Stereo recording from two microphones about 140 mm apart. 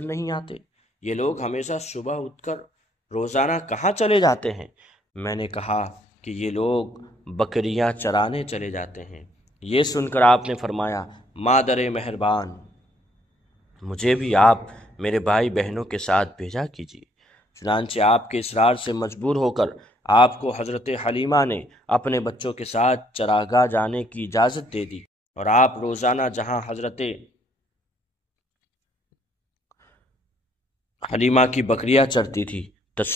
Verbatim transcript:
नहीं आते। ये लोग हमेशा सुबह उठकर रोज़ाना कहाँ चले जाते हैं? मैंने कहा कि ये लोग बकरियां चराने चले जाते हैं। ये सुनकर आपने फरमाया, मादर मेहरबान, मुझे भी आप मेरे भाई बहनों के साथ भेजा कीजिए। चुनांचे आपके इसरार से मजबूर होकर आपको हज़रत हलीमा ने अपने बच्चों के साथ चरागाह जाने की इजाज़त दे दी और आप रोज़ाना जहां हज़रत हलीमा की बकरियां चरती थी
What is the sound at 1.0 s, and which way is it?
Speech, 55° left (ahead or behind).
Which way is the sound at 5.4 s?
45° left (ahead or behind).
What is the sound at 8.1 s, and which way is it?
Speech, 40° left (ahead or behind).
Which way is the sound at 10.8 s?
20° left (ahead or behind).